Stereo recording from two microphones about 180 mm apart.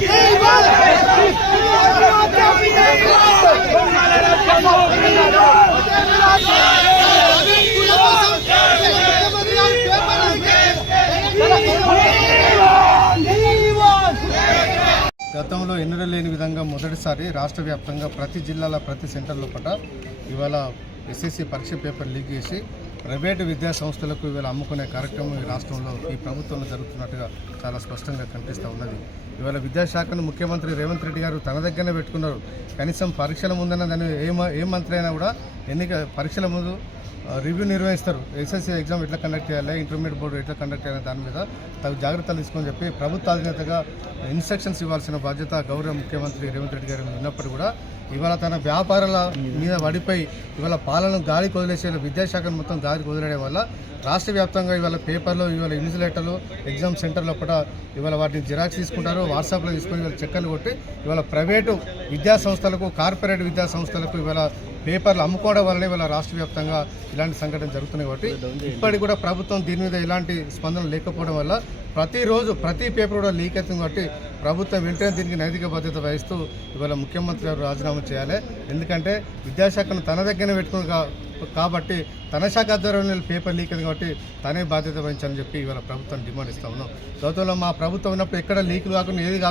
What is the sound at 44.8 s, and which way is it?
A man's voice, 10° left (ahead or behind).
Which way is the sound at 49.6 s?
10° left (ahead or behind).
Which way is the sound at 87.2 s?
10° left (ahead or behind).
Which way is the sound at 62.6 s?
10° left (ahead or behind).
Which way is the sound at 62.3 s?
35° left (ahead or behind).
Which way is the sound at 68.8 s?
15° left (ahead or behind).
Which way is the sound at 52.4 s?
10° left (ahead or behind).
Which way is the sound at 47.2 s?
10° left (ahead or behind).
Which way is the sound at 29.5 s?
15° left (ahead or behind).